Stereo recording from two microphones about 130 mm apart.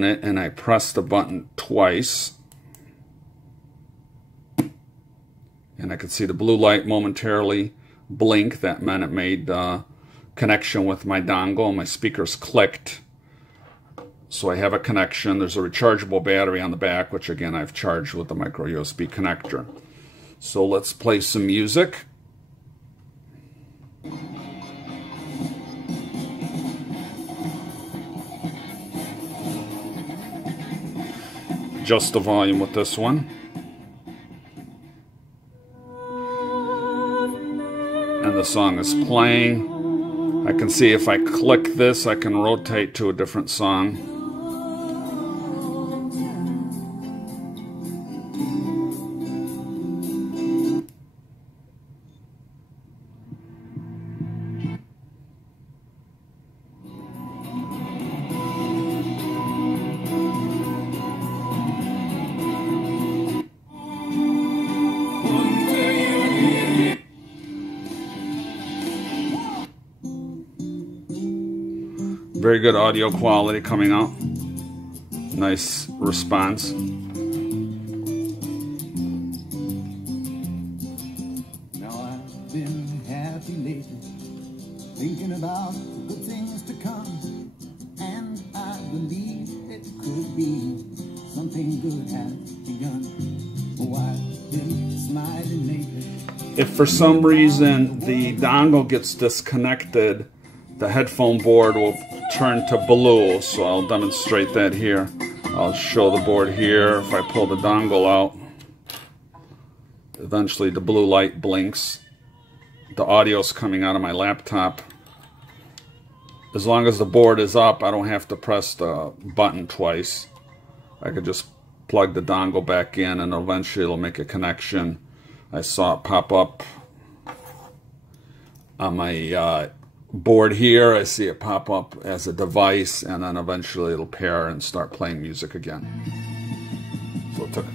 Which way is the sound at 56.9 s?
55° left (ahead or behind).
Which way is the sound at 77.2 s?
50° left (ahead or behind).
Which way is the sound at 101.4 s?
5° right (ahead or behind).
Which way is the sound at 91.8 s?
55° left (ahead or behind).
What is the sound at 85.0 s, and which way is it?
Music, 50° left (ahead or behind).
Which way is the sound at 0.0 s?
5° right (ahead or behind).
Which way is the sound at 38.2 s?
Centre (ahead or behind).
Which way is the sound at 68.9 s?
50° left (ahead or behind).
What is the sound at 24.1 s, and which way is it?
Music, 50° left (ahead or behind).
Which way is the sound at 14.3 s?
Centre (ahead or behind).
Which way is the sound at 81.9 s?
50° left (ahead or behind).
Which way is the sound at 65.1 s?
55° left (ahead or behind).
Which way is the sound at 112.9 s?
10° right (ahead or behind).